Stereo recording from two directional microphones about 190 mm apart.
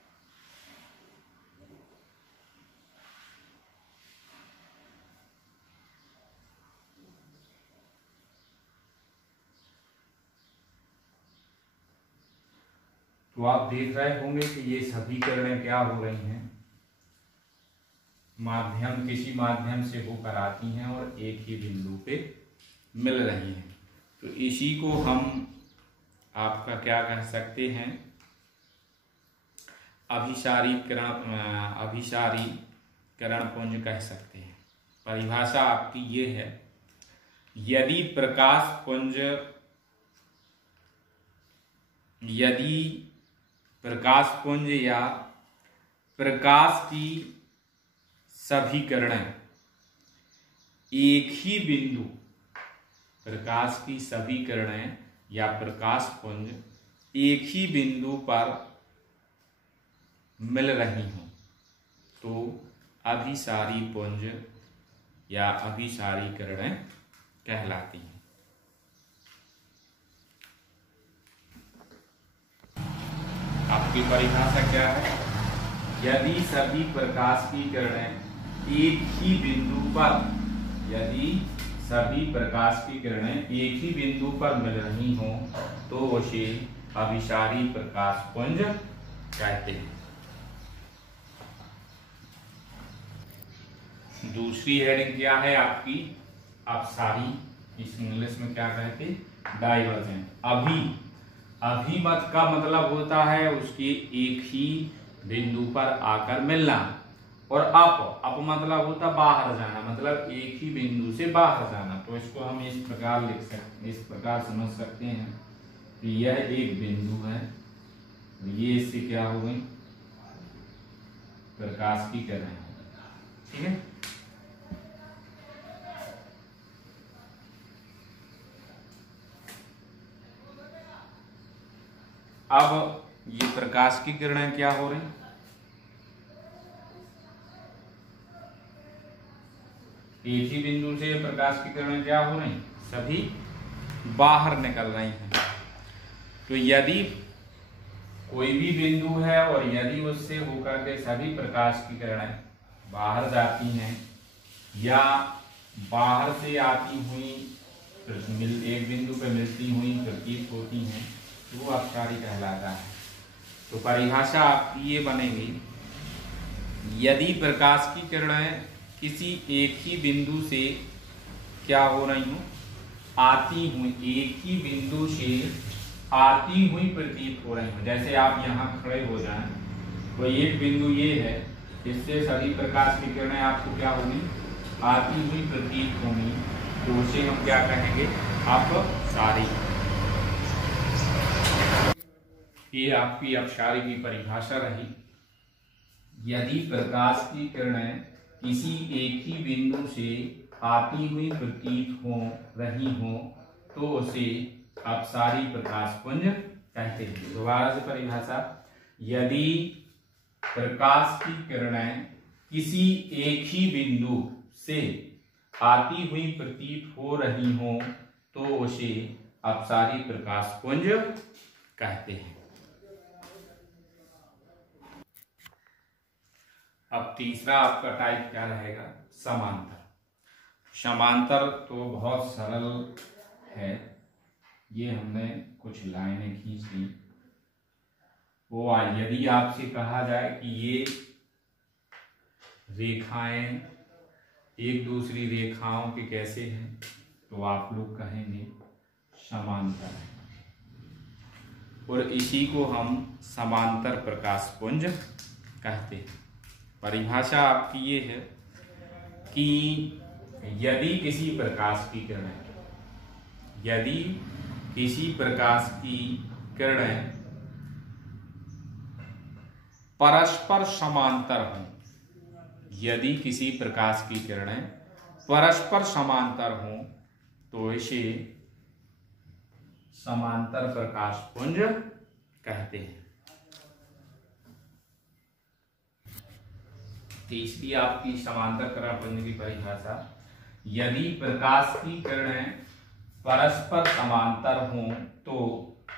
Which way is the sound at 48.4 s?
15° right (ahead or behind).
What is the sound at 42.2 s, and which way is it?
A man's voice, 20° right (ahead or behind).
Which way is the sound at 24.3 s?
25° right (ahead or behind).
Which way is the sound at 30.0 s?
20° right (ahead or behind).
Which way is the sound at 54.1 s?
10° right (ahead or behind).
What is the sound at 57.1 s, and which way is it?
Speech, 20° right (ahead or behind).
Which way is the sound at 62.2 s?
15° right (ahead or behind).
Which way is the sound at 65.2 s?
20° right (ahead or behind).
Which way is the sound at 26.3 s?
20° right (ahead or behind).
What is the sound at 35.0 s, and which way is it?
Speech, 20° right (ahead or behind).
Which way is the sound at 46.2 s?
10° right (ahead or behind).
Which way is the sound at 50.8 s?
15° right (ahead or behind).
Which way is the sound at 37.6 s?
20° right (ahead or behind).